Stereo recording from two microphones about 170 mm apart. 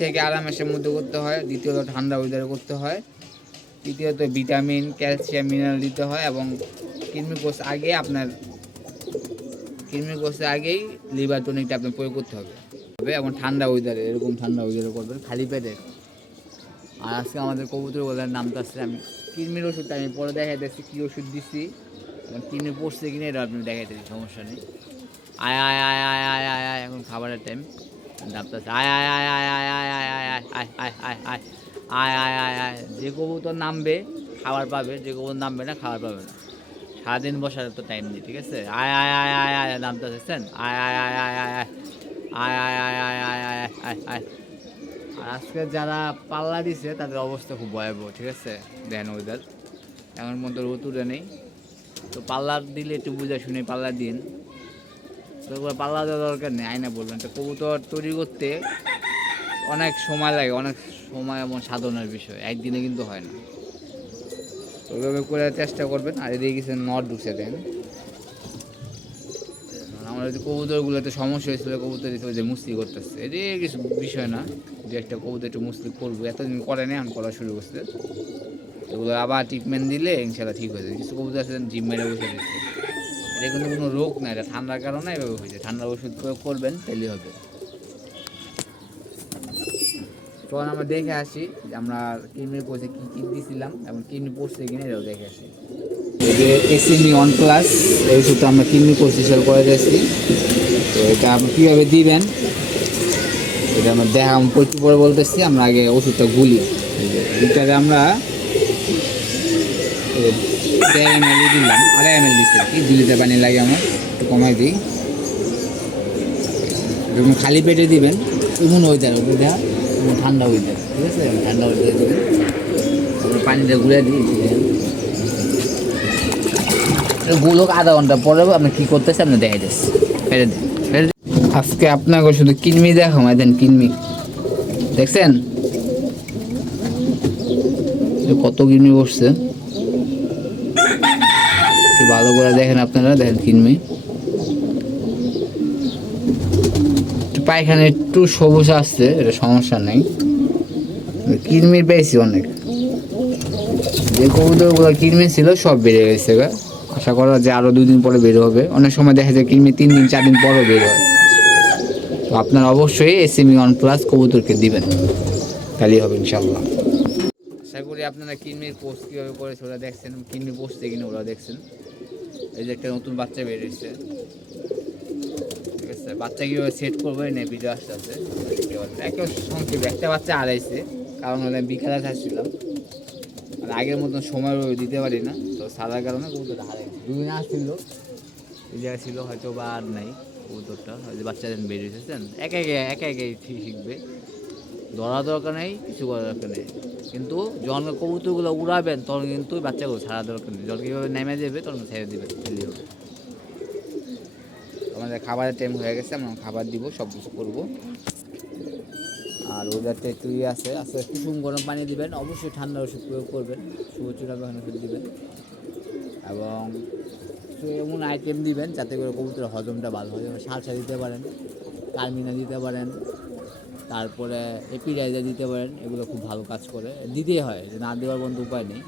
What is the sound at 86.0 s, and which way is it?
Speech, 15° right (ahead or behind).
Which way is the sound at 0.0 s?
5° right (ahead or behind).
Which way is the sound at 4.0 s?
10° right (ahead or behind).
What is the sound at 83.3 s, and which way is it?
Speech, 5° right (ahead or behind).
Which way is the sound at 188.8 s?
5° right (ahead or behind).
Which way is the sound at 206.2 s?
20° right (ahead or behind).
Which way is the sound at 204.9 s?
10° right (ahead or behind).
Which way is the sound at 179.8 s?
10° right (ahead or behind).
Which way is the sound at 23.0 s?
10° right (ahead or behind).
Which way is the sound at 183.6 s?
10° right (ahead or behind).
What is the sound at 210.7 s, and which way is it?
Speech, 30° left (ahead or behind).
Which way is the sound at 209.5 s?
15° left (ahead or behind).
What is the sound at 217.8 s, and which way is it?
Speech, 35° left (ahead or behind).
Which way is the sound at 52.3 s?
5° right (ahead or behind).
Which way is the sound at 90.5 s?
10° left (ahead or behind).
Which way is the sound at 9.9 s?
5° right (ahead or behind).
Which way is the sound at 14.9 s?
20° right (ahead or behind).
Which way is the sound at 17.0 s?
25° right (ahead or behind).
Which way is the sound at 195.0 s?
Centre (ahead or behind).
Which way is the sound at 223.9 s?
30° left (ahead or behind).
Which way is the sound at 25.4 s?
5° right (ahead or behind).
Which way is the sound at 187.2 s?
25° right (ahead or behind).